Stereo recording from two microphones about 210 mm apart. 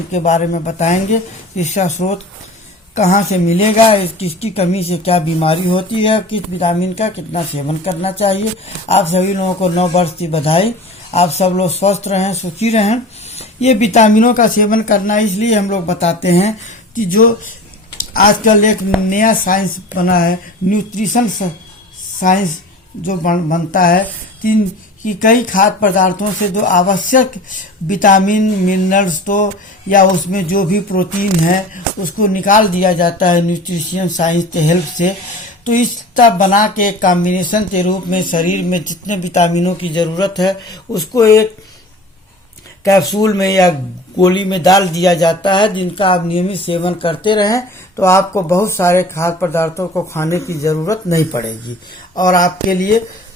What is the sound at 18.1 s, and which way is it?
Speech, 40° left (ahead or behind).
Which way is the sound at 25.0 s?
40° left (ahead or behind).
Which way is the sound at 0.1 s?
35° left (ahead or behind).